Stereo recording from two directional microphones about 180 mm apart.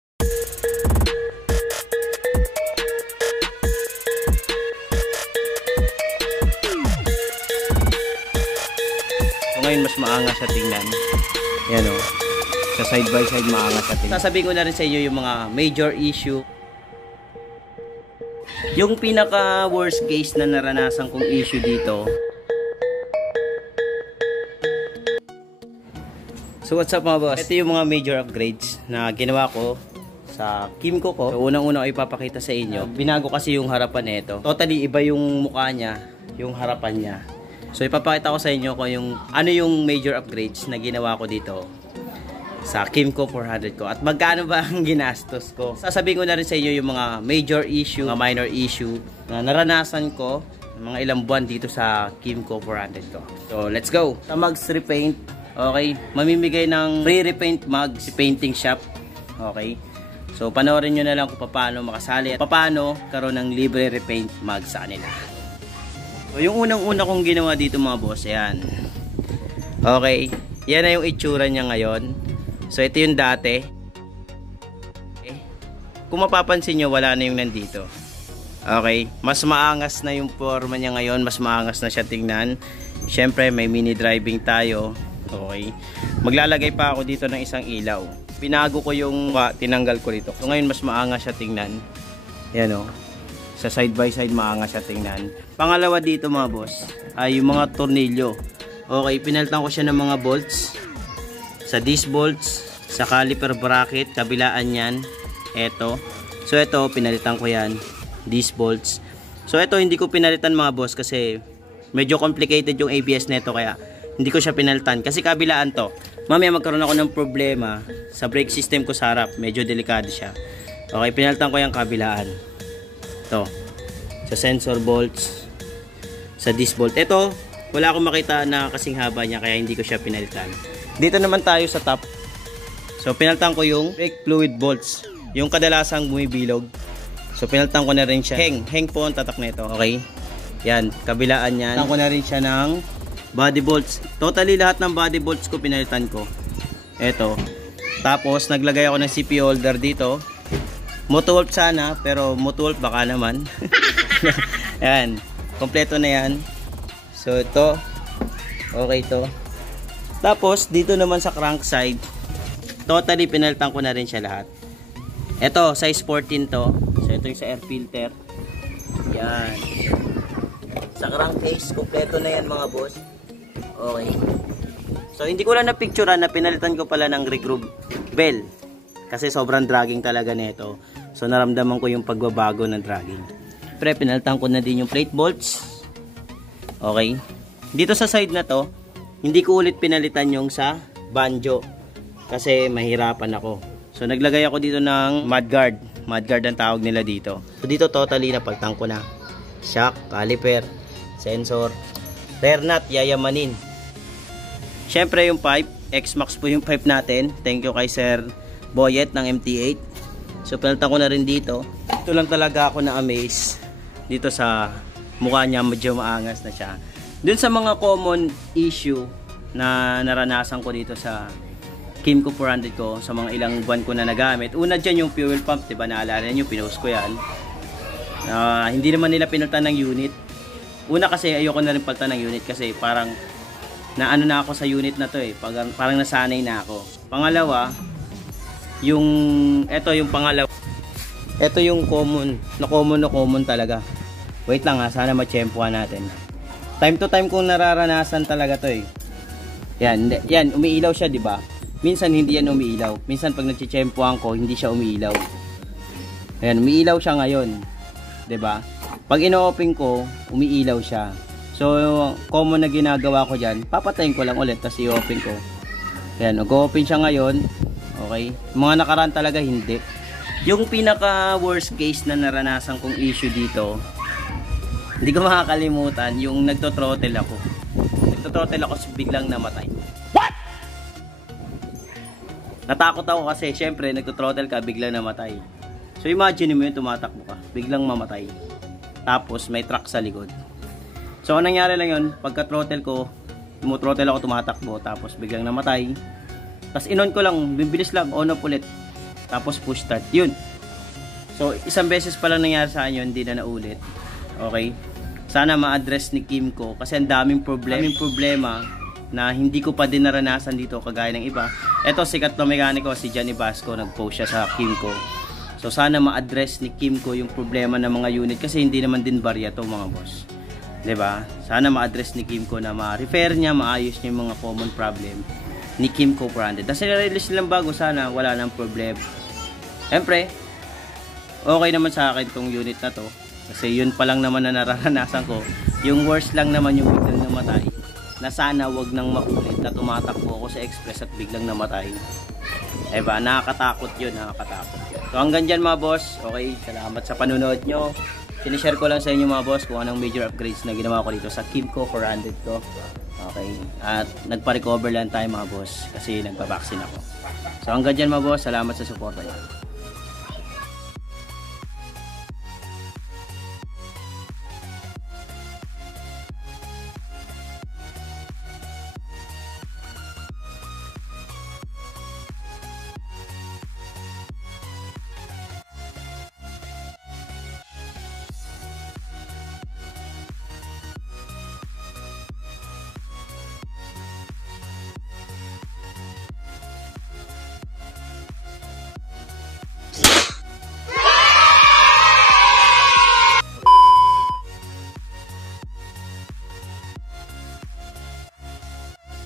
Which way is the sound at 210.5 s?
Centre (ahead or behind).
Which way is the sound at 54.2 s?
15° left (ahead or behind).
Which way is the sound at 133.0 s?
Centre (ahead or behind).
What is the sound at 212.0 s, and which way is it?
Chopping, 10° right (ahead or behind).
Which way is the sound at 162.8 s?
Centre (ahead or behind).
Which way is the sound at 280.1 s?
Centre (ahead or behind).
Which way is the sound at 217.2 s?
5° right (ahead or behind).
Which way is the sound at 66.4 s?
15° right (ahead or behind).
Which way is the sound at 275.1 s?
5° right (ahead or behind).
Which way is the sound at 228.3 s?
5° right (ahead or behind).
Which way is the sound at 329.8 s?
5° left (ahead or behind).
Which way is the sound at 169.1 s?
15° left (ahead or behind).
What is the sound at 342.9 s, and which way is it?
Speech, 5° left (ahead or behind).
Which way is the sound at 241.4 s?
20° right (ahead or behind).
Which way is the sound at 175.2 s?
Centre (ahead or behind).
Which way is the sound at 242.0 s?
5° right (ahead or behind).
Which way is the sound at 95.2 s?
5° right (ahead or behind).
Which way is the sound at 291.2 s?
5° right (ahead or behind).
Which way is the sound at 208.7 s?
5° left (ahead or behind).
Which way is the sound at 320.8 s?
Centre (ahead or behind).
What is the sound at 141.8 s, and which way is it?
Speech, 15° right (ahead or behind).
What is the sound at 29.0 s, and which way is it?
Speech, centre (ahead or behind).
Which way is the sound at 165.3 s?
Centre (ahead or behind).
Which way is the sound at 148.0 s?
5° right (ahead or behind).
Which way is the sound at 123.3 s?
5° left (ahead or behind).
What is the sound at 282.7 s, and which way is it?
Speech, 5° right (ahead or behind).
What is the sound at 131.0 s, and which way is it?
Speech, 15° right (ahead or behind).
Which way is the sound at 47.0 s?
Centre (ahead or behind).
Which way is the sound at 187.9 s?
Centre (ahead or behind).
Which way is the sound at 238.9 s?
5° right (ahead or behind).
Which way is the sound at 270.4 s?
10° left (ahead or behind).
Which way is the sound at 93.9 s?
15° left (ahead or behind).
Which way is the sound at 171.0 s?
20° left (ahead or behind).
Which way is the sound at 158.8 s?
15° left (ahead or behind).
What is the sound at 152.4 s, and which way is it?
Speech, 5° right (ahead or behind).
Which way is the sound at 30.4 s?
15° left (ahead or behind).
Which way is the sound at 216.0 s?
20° right (ahead or behind).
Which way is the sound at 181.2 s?
15° right (ahead or behind).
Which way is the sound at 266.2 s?
5° right (ahead or behind).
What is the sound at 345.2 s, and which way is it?
Speech, centre (ahead or behind).